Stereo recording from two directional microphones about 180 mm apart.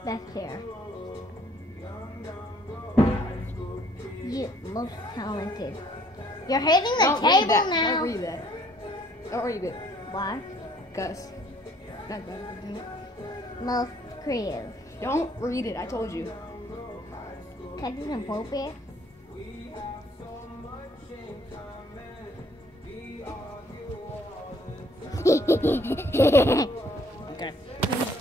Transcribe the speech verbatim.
back there. You most talented. You're hitting the Don't table read now. Don't read that. Don't read it. Why? Because. Not glad we're doing it. Most creative. Don't read it. I told you. Can I do some appropriate? Okay.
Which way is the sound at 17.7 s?
20° left (ahead or behind).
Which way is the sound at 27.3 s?
25° left (ahead or behind).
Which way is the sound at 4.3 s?
20° left (ahead or behind).